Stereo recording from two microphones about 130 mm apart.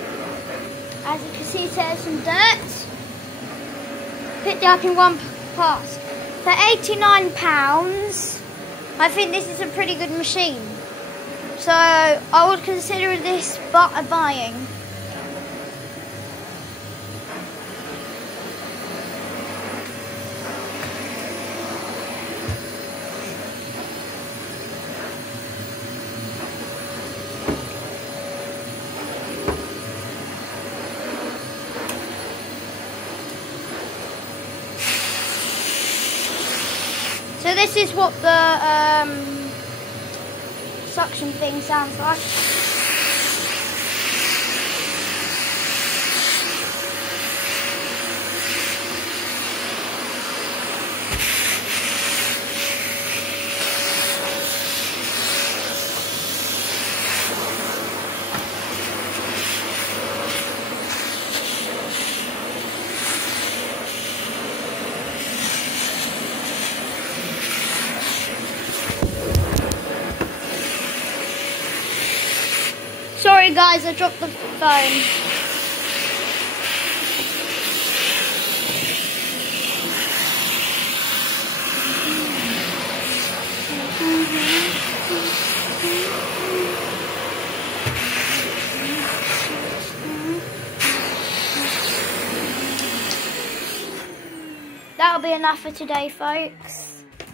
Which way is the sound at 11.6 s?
5° right (ahead or behind).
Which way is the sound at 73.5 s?
25° right (ahead or behind).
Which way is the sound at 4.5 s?
10° left (ahead or behind).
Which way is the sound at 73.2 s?
15° right (ahead or behind).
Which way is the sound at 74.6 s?
15° right (ahead or behind).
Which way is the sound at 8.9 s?
5° left (ahead or behind).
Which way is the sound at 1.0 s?
15° left (ahead or behind).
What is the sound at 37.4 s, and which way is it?
Speech, centre (ahead or behind).